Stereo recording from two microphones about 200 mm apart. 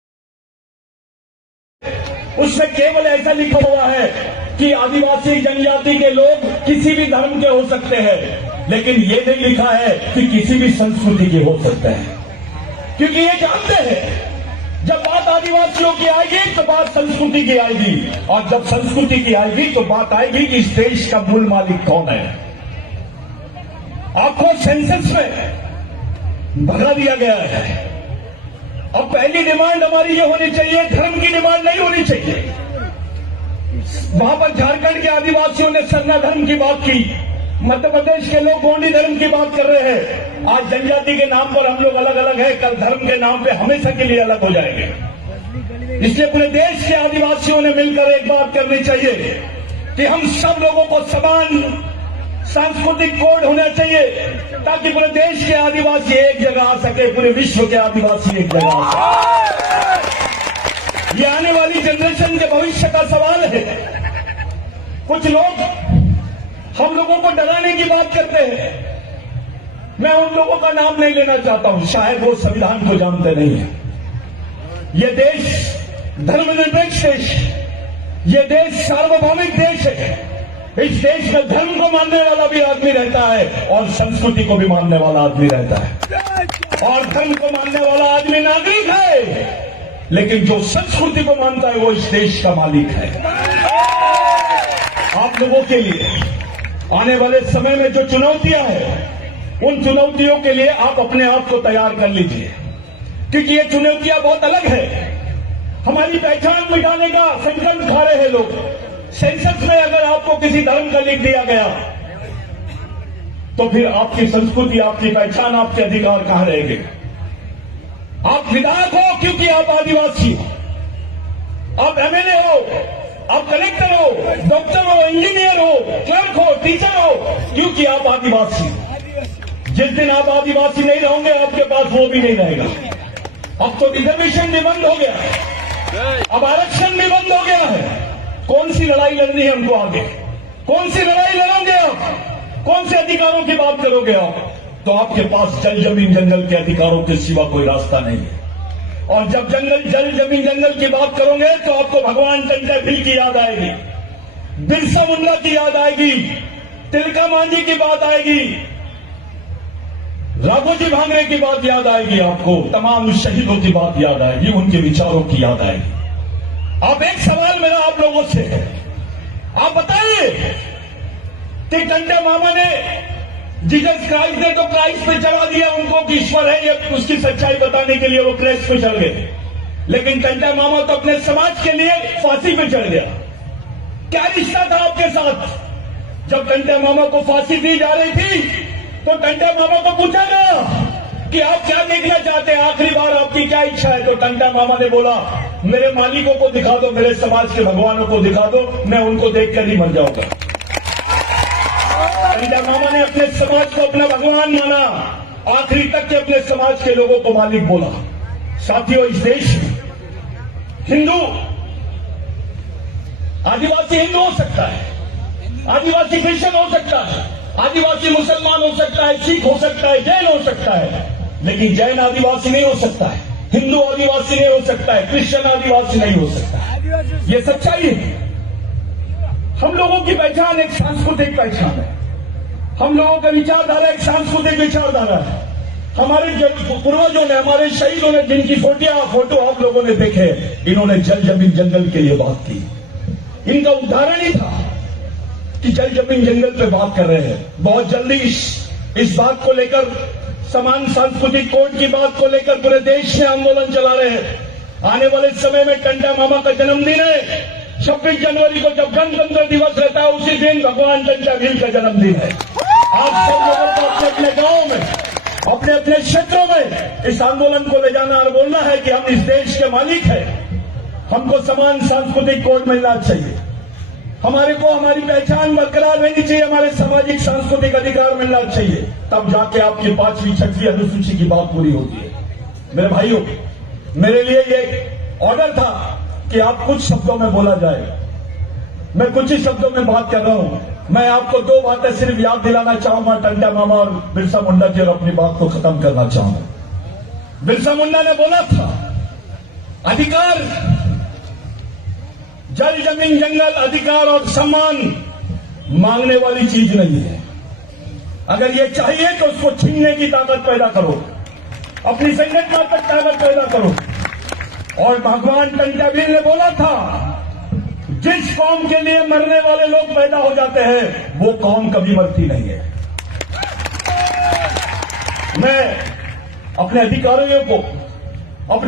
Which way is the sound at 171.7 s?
55° right (ahead or behind).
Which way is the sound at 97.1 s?
40° right (ahead or behind).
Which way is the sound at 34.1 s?
55° right (ahead or behind).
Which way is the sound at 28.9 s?
55° right (ahead or behind).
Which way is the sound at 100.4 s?
55° right (ahead or behind).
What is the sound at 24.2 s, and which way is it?
A man's voice, 60° right (ahead or behind).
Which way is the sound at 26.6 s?
55° right (ahead or behind).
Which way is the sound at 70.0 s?
50° right (ahead or behind).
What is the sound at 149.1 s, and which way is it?
A man's voice, 45° right (ahead or behind).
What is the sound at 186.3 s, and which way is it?
A man's voice, 45° right (ahead or behind).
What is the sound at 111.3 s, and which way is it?
A man's voice, 40° right (ahead or behind).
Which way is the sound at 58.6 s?
15° right (ahead or behind).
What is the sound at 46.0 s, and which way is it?
A man's voice, 55° right (ahead or behind).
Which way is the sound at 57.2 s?
50° right (ahead or behind).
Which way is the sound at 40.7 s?
40° right (ahead or behind).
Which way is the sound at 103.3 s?
50° right (ahead or behind).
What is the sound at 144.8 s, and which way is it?
A man's voice, 45° right (ahead or behind).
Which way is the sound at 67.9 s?
50° right (ahead or behind).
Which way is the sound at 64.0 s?
50° left (ahead or behind).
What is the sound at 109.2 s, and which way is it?
A man's voice, 50° right (ahead or behind).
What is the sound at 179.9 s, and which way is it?
A man's voice, 50° right (ahead or behind).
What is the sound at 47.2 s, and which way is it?
A man's voice, 45° right (ahead or behind).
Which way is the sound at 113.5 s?
50° right (ahead or behind).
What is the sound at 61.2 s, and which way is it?
A man's voice, 55° right (ahead or behind).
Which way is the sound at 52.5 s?
50° right (ahead or behind).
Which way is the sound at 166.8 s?
55° right (ahead or behind).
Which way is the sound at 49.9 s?
50° right (ahead or behind).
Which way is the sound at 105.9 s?
45° right (ahead or behind).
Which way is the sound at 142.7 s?
50° right (ahead or behind).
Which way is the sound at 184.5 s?
50° right (ahead or behind).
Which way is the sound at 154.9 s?
50° right (ahead or behind).